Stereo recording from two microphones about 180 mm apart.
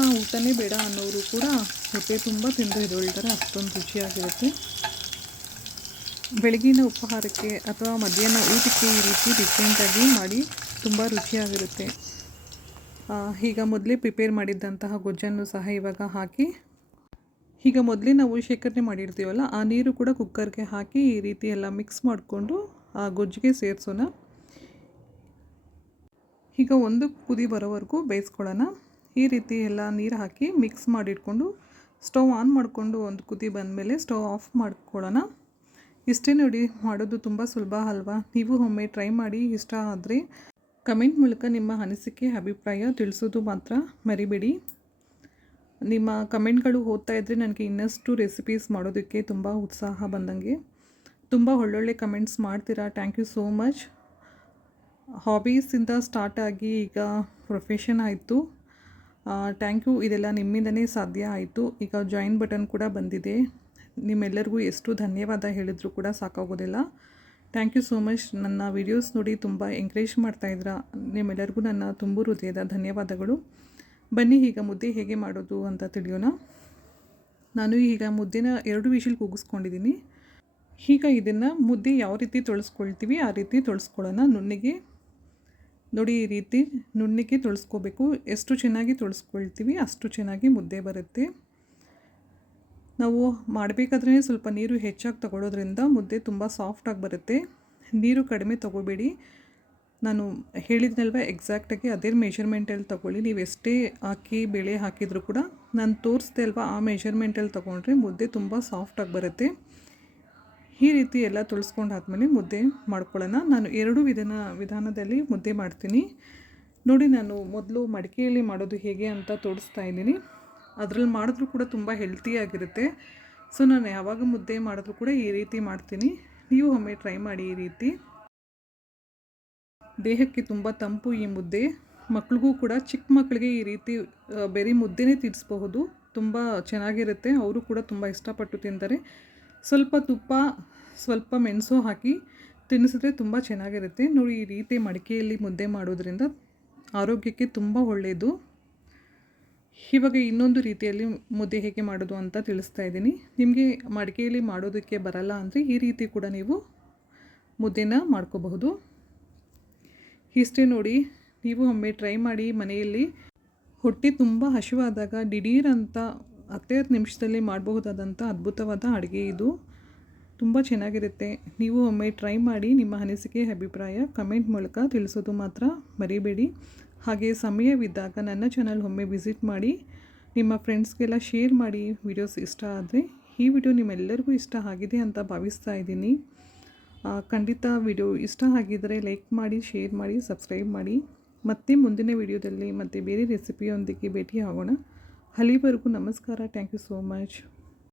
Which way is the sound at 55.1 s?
5° left (ahead or behind).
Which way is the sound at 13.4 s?
Centre (ahead or behind).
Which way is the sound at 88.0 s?
5° left (ahead or behind).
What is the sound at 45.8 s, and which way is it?
Speech, 5° left (ahead or behind).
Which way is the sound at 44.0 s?
5° left (ahead or behind).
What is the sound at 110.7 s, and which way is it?
A woman's voice, 5° left (ahead or behind).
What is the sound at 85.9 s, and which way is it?
Speech, 5° left (ahead or behind).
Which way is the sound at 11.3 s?
Centre (ahead or behind).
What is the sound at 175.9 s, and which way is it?
A woman's voice, 5° left (ahead or behind).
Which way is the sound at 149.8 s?
5° left (ahead or behind).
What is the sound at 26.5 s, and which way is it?
A woman's voice, 5° left (ahead or behind).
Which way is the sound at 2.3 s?
5° right (ahead or behind).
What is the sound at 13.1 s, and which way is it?
Speech, 10° right (ahead or behind).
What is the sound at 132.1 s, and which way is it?
Speech, centre (ahead or behind).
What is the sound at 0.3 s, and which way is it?
Speech, 5° left (ahead or behind).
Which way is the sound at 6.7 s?
15° right (ahead or behind).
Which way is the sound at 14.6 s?
20° right (ahead or behind).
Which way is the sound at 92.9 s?
5° left (ahead or behind).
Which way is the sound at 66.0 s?
10° left (ahead or behind).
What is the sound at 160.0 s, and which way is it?
Speech, 10° left (ahead or behind).